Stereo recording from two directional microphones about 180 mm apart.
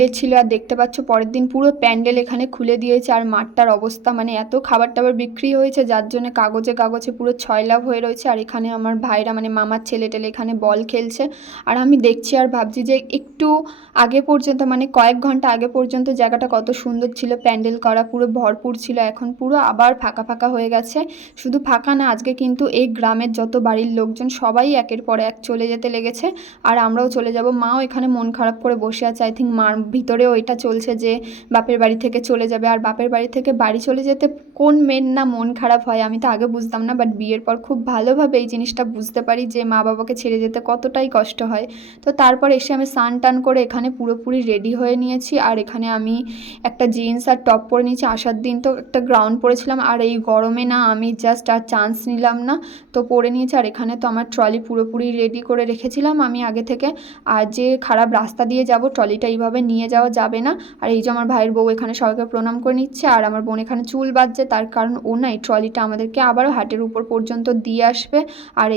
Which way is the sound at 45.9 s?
35° right (ahead or behind).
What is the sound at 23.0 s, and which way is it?
A woman's voice, 40° right (ahead or behind).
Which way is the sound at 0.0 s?
35° right (ahead or behind).